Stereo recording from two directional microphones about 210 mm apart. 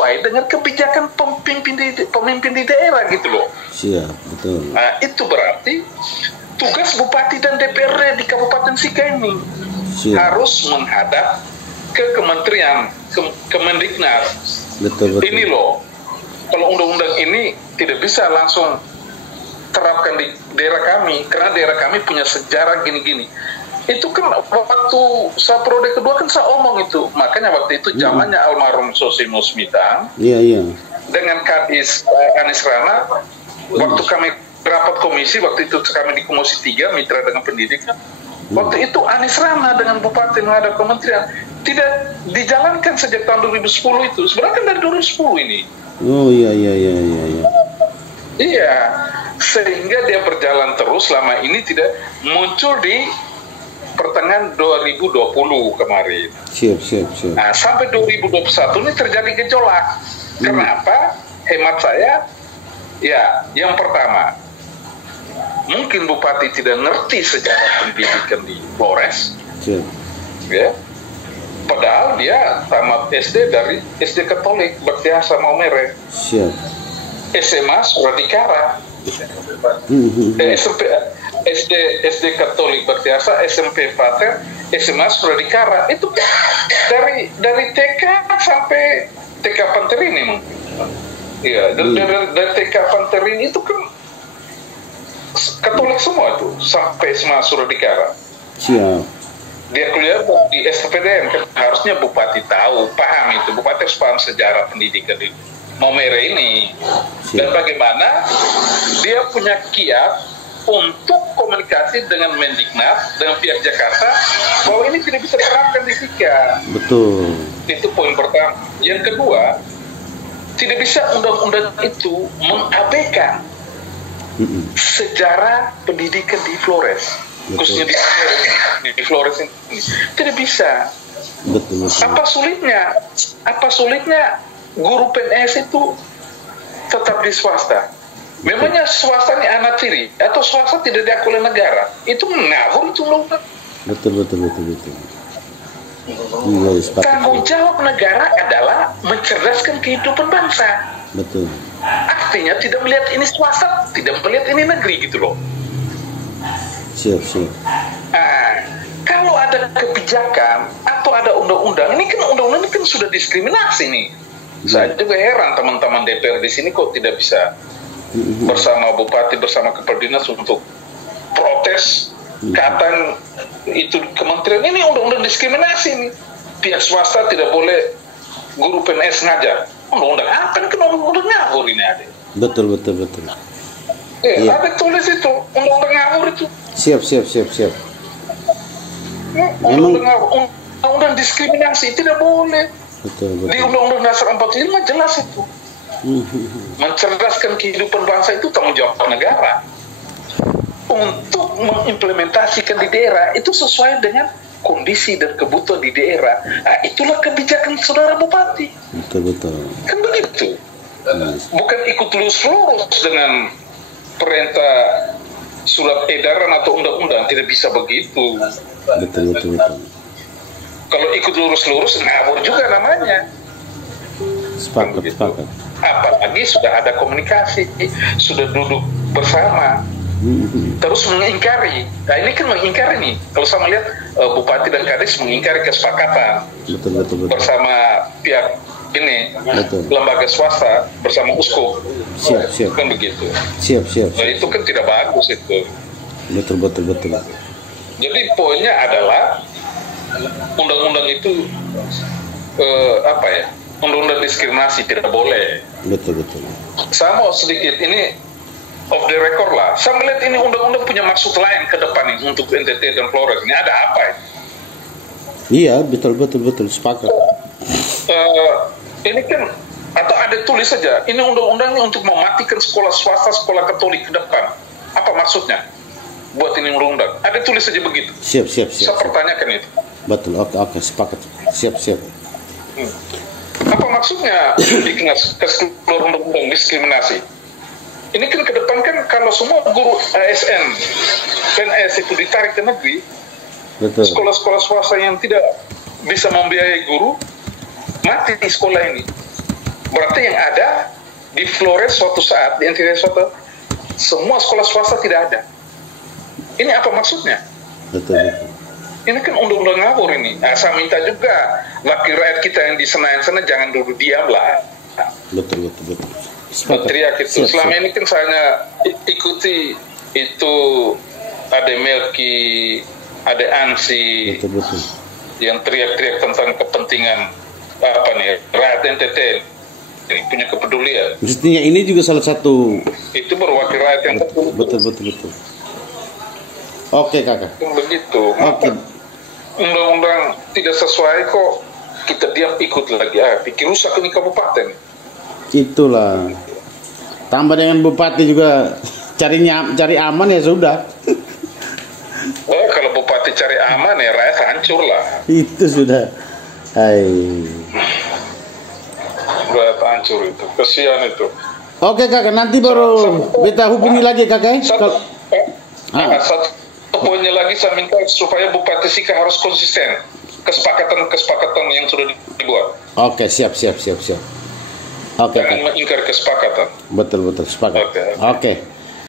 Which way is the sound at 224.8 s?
10° left (ahead or behind).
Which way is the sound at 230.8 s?
45° left (ahead or behind).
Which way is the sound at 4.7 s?
45° left (ahead or behind).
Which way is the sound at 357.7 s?
50° left (ahead or behind).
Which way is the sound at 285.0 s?
45° left (ahead or behind).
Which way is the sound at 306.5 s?
45° left (ahead or behind).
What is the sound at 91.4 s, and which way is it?
Speech, 45° left (ahead or behind).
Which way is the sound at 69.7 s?
30° left (ahead or behind).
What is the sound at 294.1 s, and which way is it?
Speech, 45° left (ahead or behind).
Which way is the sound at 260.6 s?
45° left (ahead or behind).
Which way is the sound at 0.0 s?
50° left (ahead or behind).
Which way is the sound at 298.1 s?
50° left (ahead or behind).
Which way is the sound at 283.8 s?
45° left (ahead or behind).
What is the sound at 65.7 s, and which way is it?
Speech, 45° left (ahead or behind).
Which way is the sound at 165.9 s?
45° left (ahead or behind).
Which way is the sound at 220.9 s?
45° left (ahead or behind).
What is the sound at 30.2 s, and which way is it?
Speech, 25° left (ahead or behind).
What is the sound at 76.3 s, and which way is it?
Speech, 30° left (ahead or behind).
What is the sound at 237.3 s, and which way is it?
Speech, 45° left (ahead or behind).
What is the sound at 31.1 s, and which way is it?
Speech, 45° left (ahead or behind).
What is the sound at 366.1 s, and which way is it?
Speech, 45° left (ahead or behind).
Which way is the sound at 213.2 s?
50° left (ahead or behind).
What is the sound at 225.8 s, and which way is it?
A woman's voice, 45° left (ahead or behind).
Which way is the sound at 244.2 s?
45° left (ahead or behind).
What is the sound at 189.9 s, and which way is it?
Speech, 50° left (ahead or behind).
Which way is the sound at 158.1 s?
45° left (ahead or behind).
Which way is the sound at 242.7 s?
45° left (ahead or behind).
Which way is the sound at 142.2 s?
50° left (ahead or behind).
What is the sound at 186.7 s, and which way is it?
Speech, 25° left (ahead or behind).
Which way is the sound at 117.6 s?
45° left (ahead or behind).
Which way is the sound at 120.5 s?
45° left (ahead or behind).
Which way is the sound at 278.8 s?
45° left (ahead or behind).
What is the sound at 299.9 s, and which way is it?
Speech, 45° left (ahead or behind).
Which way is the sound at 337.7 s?
45° left (ahead or behind).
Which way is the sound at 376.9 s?
20° left (ahead or behind).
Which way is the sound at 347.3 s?
20° left (ahead or behind).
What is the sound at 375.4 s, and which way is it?
Speech, 45° left (ahead or behind).